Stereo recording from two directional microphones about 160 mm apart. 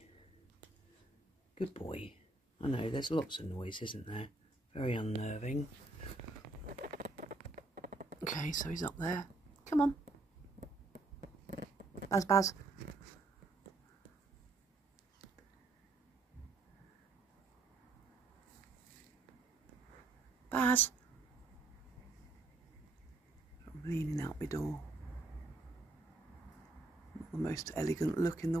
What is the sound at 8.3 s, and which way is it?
Speech, 55° left (ahead or behind).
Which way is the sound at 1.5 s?
35° left (ahead or behind).